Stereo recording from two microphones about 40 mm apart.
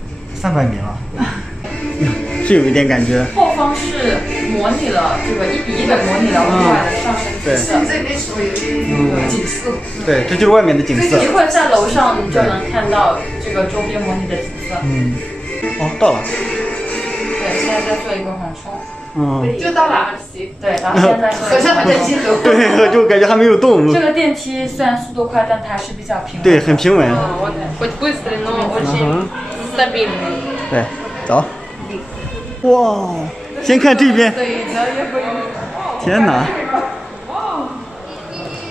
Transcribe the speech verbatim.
三百米了，是有一点感觉。后方是模拟了这个一比一的模拟了户外的上升景色。这边所有的景色。对，这就是外面的景色。一会儿在楼上你就能看到这个周边模拟的景色。嗯。哦，到了。对，现在在做一个缓冲。嗯。就到了。对，然后现在好像还在集合。对，就感觉还没有动。这个电梯虽然速度快，但它还是比较平稳。对，很平稳。对，走。哇，先看这边。天哪！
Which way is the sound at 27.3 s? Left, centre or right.
Centre.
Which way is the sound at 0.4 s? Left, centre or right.
Centre.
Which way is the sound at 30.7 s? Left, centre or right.
Left.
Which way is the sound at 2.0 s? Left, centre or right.
Left.